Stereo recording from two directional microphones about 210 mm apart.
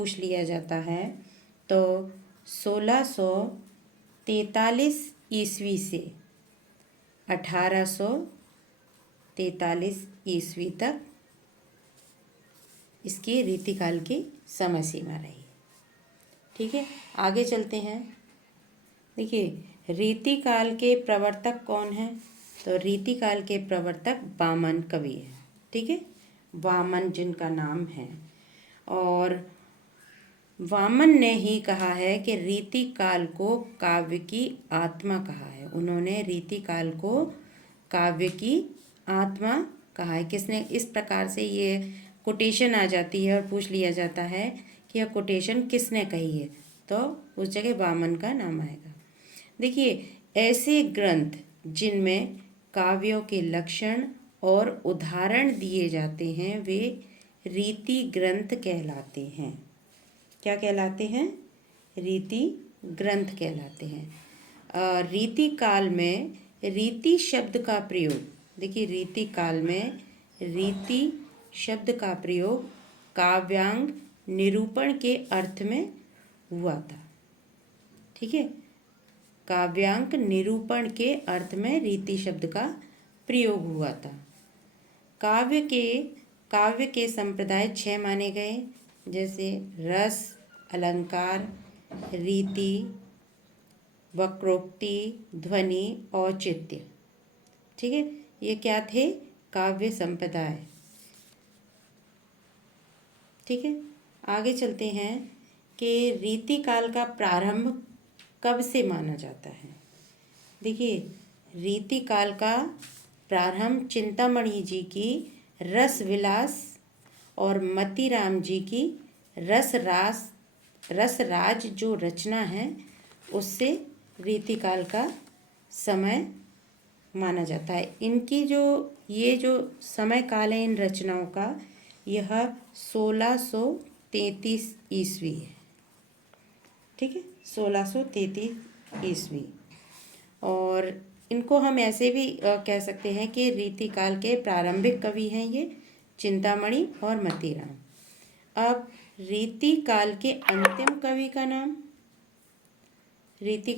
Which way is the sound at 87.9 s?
35° right (ahead or behind).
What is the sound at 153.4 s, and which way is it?
Speech, 30° right (ahead or behind).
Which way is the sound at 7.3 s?
45° right (ahead or behind).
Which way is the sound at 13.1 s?
40° right (ahead or behind).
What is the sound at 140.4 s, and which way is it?
Speech, 35° right (ahead or behind).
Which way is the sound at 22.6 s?
40° right (ahead or behind).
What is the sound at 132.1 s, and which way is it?
Speech, 40° right (ahead or behind).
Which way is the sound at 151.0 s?
30° right (ahead or behind).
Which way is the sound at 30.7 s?
45° right (ahead or behind).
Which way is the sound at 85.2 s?
35° right (ahead or behind).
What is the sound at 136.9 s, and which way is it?
Speech, 40° right (ahead or behind).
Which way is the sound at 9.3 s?
45° right (ahead or behind).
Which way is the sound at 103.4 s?
35° right (ahead or behind).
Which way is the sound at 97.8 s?
35° right (ahead or behind).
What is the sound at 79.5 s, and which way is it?
Speech, 40° right (ahead or behind).